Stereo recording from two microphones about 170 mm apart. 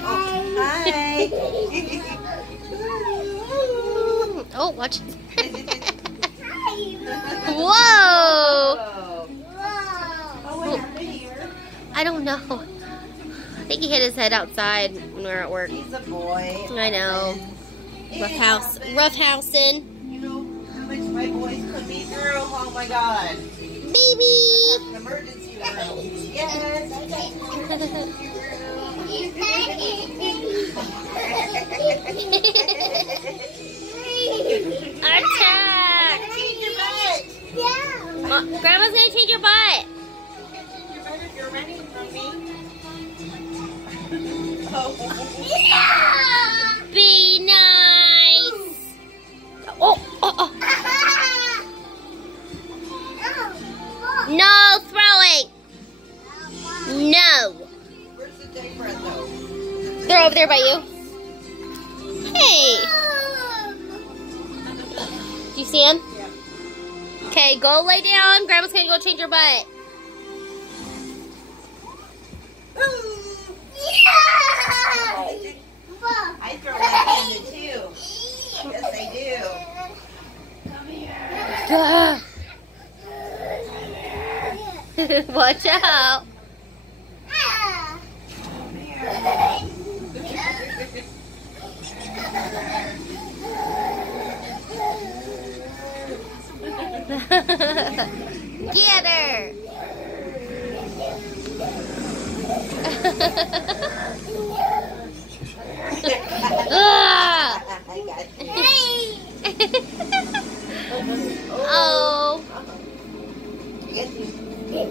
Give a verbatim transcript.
Oh, hi. Oh, watch. Whoa. Oh, what happened here? I don't know. I think he hit his head outside when we were at work. He's a boy. I know. Rough house. Rough housing. You know how much my boys put me through? Oh my God. Baby. An emergency room. Yes. Attack! Change your butt. Yeah. Well, Grandma's gonna change your butt. Your butt if you're running from me. Oh. Yeah. Be nice. Oh, oh, oh. No throwing. No. Where's the diaper at though? They're over there by you. Hey. Do you see him? Yeah. Okay, go lay down. Grandma's gonna go change your butt. I throw left-handed too. Yes, I do. Come here. Come here. Watch out. Come here. Get her. Oh.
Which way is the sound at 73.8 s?
Centre (ahead or behind).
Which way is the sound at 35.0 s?
10° right (ahead or behind).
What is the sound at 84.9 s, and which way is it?
A woman's voice, 15° right (ahead or behind).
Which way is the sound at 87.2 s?
10° left (ahead or behind).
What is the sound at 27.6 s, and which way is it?
Speech, 20° right (ahead or behind).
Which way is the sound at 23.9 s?
15° right (ahead or behind).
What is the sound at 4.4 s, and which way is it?
Music, centre (ahead or behind).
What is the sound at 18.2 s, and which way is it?
A woman's voice, 35° left (ahead or behind).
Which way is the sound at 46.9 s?
35° right (ahead or behind).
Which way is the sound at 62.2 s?
40° left (ahead or behind).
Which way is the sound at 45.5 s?
25° left (ahead or behind).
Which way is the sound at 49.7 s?
10° right (ahead or behind).